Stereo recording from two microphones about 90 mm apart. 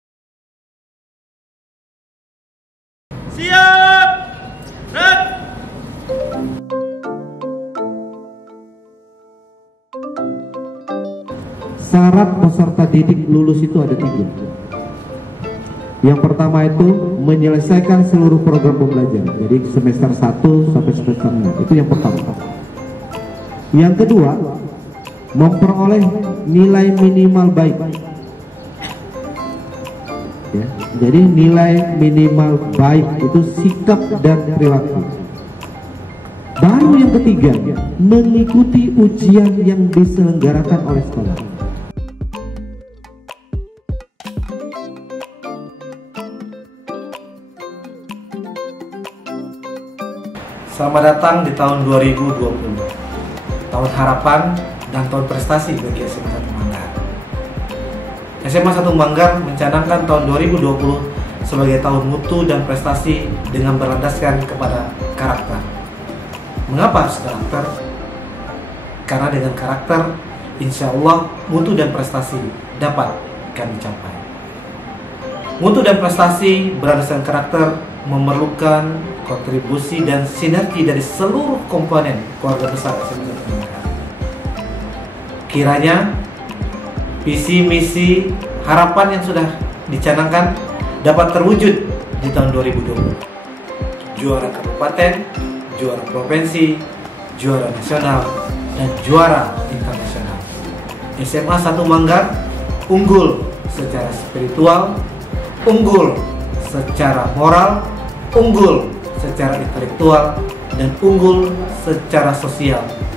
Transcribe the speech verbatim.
Siap! Gerak! Syarat peserta didik lulus itu ada tiga. Yang pertama itu menyelesaikan seluruh program pembelajaran. Jadi semester satu sampai semester enam. Itu yang pertama. Yang kedua, memperoleh nilai minimal baik. Ya, jadi nilai minimal baik itu sikap dan perilaku. Baru yang ketiga, mengikuti ujian yang diselenggarakan oleh sekolah. Selamat datang di tahun dua ribu dua puluh, tahun harapan dan tahun prestasi bagi S M A satu Manggar. S M A satu Manggar mencanangkan tahun dua ribu dua puluh sebagai tahun mutu dan prestasi dengan berlandaskan kepada karakter. Mengapa harus karakter? Karena dengan karakter, insya Allah mutu dan prestasi dapat kami capai. Mutu dan prestasi berlandaskan karakter memerlukan kontribusi dan sinergi dari seluruh komponen keluarga besar S M A satu Manggar. Kiranya visi misi harapan yang sudah dicanangkan dapat terwujud di tahun dua ribu dua puluh. Juara kabupaten, juara provinsi, juara nasional, dan juara internasional. S M A satu Manggar unggul secara spiritual, unggul secara moral, unggul secara intelektual, dan unggul secara sosial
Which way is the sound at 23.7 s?
15° left (ahead or behind).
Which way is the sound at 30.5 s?
15° left (ahead or behind).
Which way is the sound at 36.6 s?
15° left (ahead or behind).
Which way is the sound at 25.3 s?
15° left (ahead or behind).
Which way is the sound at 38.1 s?
15° left (ahead or behind).